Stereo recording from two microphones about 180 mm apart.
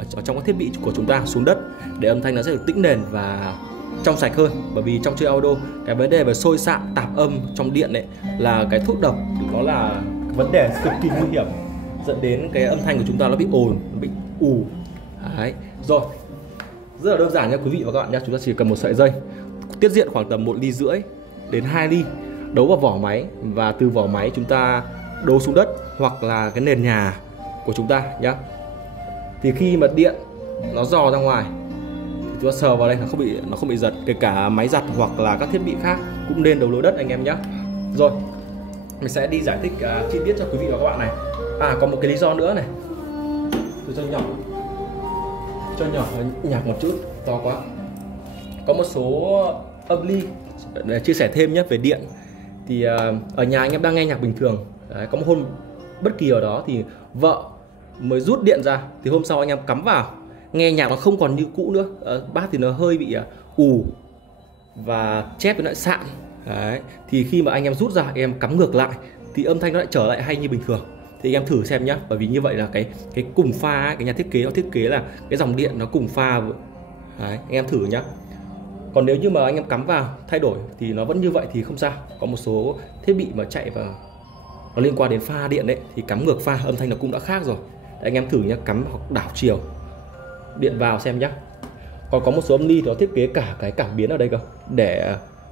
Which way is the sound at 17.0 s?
55° right (ahead or behind).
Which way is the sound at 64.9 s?
55° right (ahead or behind).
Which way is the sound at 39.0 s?
55° right (ahead or behind).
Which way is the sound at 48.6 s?
65° right (ahead or behind).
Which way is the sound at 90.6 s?
50° right (ahead or behind).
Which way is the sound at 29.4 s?
55° right (ahead or behind).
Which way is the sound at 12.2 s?
55° right (ahead or behind).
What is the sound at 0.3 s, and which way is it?
Speech, 60° right (ahead or behind).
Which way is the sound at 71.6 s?
60° right (ahead or behind).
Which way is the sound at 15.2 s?
60° right (ahead or behind).